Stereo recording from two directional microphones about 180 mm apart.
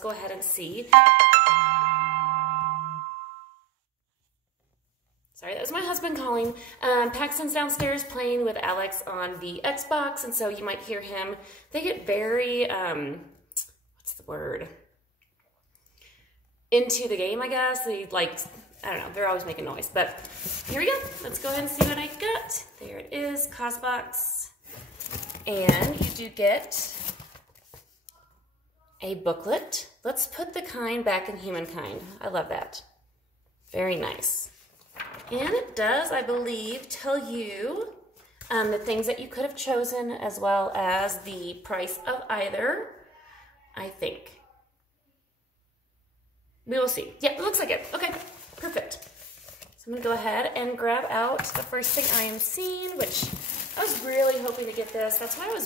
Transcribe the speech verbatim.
go ahead and see. Sorry, that was my husband calling. Um, Paxton's downstairs playing with Alex on the Xbox, and so you might hear him. They get very, um, what's the word? Into the game, I guess. They like, I don't know, they're always making noise. But here we go. Let's go ahead and see what I got. There it is, CosBox. And you do get a booklet. Let's put the kind back in humankind. I love that. Very nice. And it does, I believe, tell you um, the things that you could have chosen as well as the price of either, I think. We will see. Yeah, it looks like it. Okay, perfect. So I'm going to go ahead and grab out the first thing I am seeing, which I was really hoping to get this. That's why I was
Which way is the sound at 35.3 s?
5° left (ahead or behind).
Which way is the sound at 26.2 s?
20° left (ahead or behind).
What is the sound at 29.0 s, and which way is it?
A woman's voice, centre (ahead or behind).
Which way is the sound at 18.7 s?
5° left (ahead or behind).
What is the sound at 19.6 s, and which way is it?
A woman's voice, 10° left (ahead or behind).